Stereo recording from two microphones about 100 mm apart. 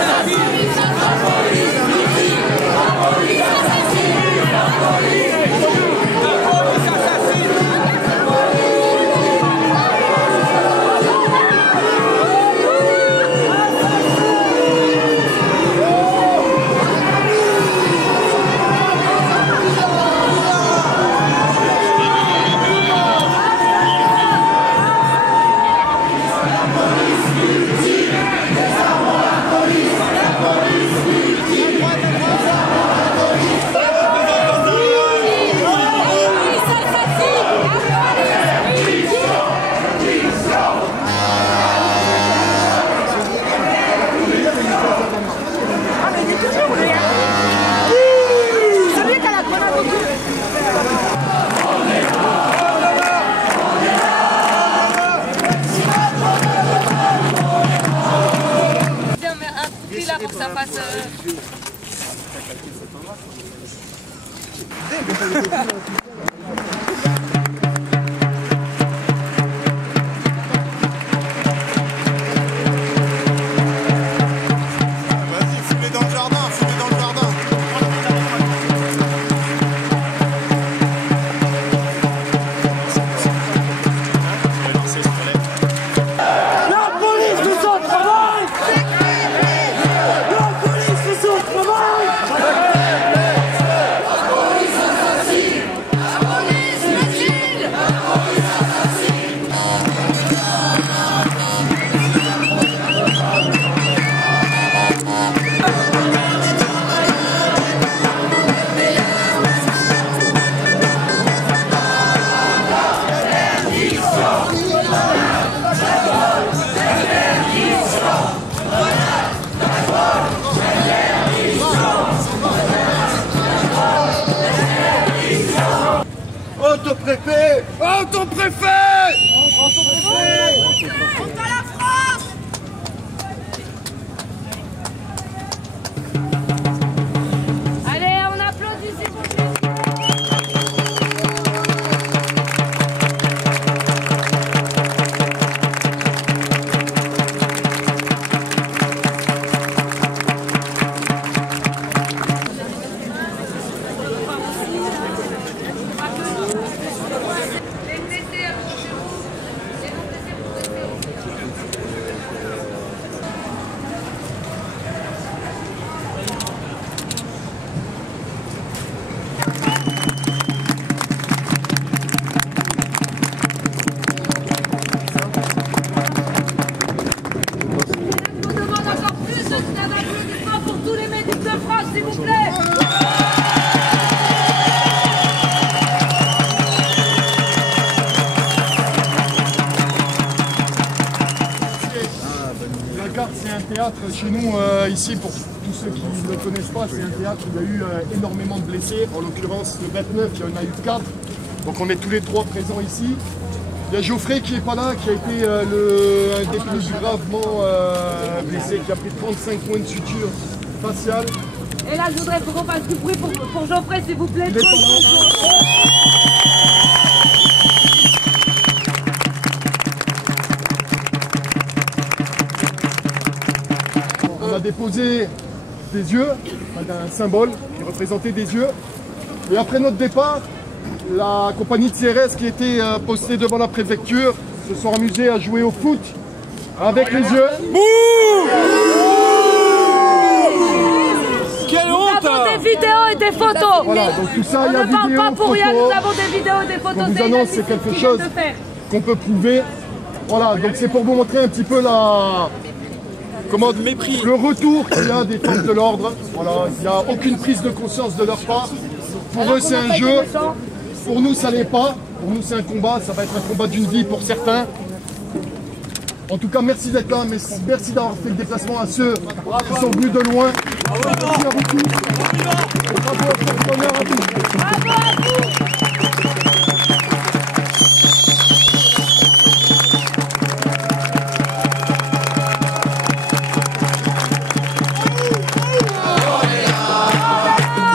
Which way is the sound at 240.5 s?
25° right (ahead or behind).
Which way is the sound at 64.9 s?
35° right (ahead or behind).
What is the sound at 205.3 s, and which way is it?
Speech, 10° left (ahead or behind).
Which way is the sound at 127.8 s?
15° left (ahead or behind).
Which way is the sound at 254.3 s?
30° left (ahead or behind).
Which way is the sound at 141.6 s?
45° left (ahead or behind).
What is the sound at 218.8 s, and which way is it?
Music, 50° left (ahead or behind).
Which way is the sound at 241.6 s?
55° right (ahead or behind).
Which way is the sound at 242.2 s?
65° right (ahead or behind).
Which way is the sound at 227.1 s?
20° left (ahead or behind).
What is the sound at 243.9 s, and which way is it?
Speech, 40° left (ahead or behind).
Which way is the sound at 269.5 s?
10° left (ahead or behind).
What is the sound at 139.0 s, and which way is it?
Music, 50° left (ahead or behind).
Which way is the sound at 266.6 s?
35° left (ahead or behind).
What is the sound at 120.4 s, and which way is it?
Crowd, 25° left (ahead or behind).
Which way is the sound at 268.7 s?
30° left (ahead or behind).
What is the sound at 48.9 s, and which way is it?
Chatter, 35° left (ahead or behind).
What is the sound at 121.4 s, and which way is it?
Music, 30° left (ahead or behind).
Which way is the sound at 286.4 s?
40° right (ahead or behind).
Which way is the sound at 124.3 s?
20° left (ahead or behind).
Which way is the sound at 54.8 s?
35° right (ahead or behind).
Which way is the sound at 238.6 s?
55° right (ahead or behind).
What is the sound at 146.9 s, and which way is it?
Music, 35° left (ahead or behind).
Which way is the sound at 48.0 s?
35° left (ahead or behind).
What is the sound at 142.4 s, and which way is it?
Music, 35° left (ahead or behind).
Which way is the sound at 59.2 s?
5° right (ahead or behind).